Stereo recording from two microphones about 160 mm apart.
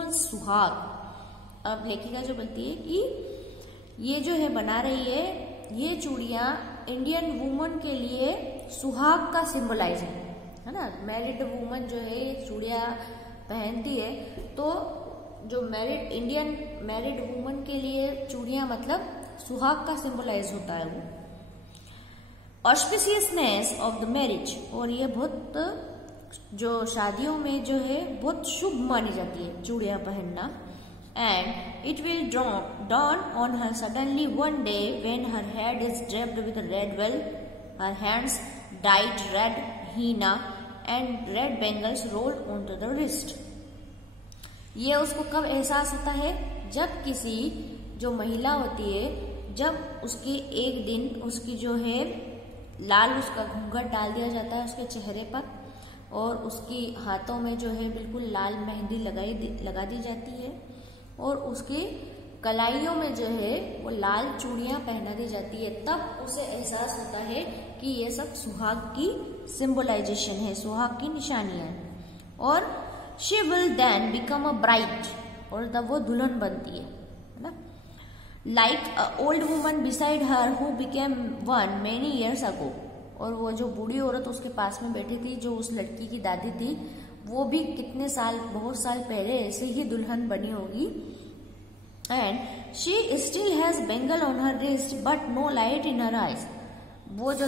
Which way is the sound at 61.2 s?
20° left (ahead or behind).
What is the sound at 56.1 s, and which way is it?
A woman's voice, 35° left (ahead or behind).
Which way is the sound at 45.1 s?
20° left (ahead or behind).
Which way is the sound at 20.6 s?
40° left (ahead or behind).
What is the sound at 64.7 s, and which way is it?
A woman's voice, 40° left (ahead or behind).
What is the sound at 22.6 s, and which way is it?
A woman's voice, 40° left (ahead or behind).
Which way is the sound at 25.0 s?
25° left (ahead or behind).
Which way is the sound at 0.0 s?
35° left (ahead or behind).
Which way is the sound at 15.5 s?
30° left (ahead or behind).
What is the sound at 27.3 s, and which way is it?
A woman's voice, 40° left (ahead or behind).